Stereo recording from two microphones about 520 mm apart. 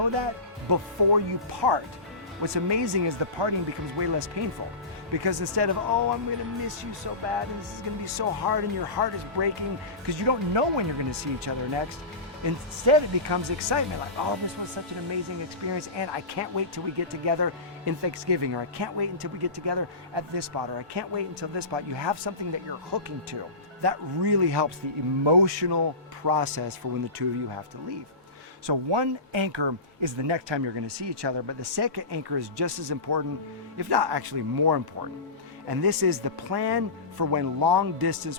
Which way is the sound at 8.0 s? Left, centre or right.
Right.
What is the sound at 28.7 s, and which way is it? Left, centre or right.
A man's voice, right.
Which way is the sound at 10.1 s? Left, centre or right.
Right.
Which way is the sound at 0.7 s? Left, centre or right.
Right.